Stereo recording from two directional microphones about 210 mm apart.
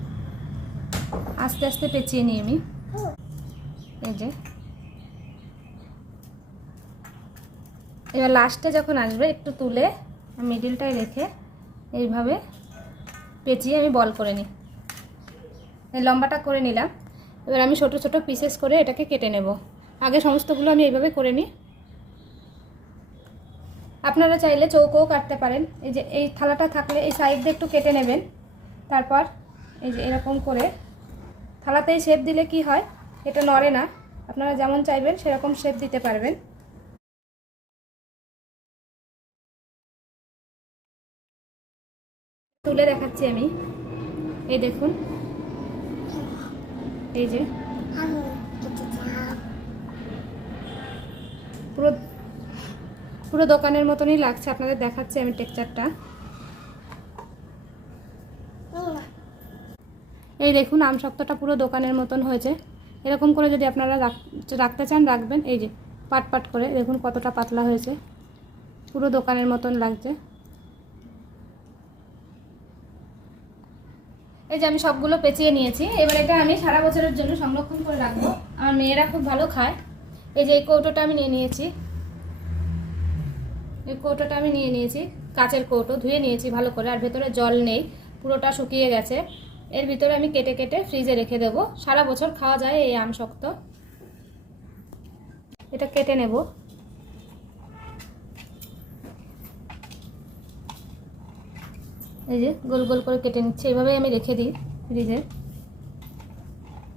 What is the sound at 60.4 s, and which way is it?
A woman's voice, 20° right (ahead or behind).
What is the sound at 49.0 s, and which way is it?
Vehicle, 20° left (ahead or behind).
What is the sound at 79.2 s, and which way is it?
A woman's voice, 25° right (ahead or behind).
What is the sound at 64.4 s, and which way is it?
A woman's voice, 25° right (ahead or behind).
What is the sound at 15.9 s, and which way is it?
A woman's voice, 15° right (ahead or behind).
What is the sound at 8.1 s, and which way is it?
A woman's voice, 20° right (ahead or behind).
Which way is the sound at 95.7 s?
30° right (ahead or behind).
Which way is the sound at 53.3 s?
25° right (ahead or behind).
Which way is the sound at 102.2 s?
25° right (ahead or behind).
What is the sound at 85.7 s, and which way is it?
A woman's voice, 25° right (ahead or behind).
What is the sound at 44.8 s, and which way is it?
A woman's voice, 20° right (ahead or behind).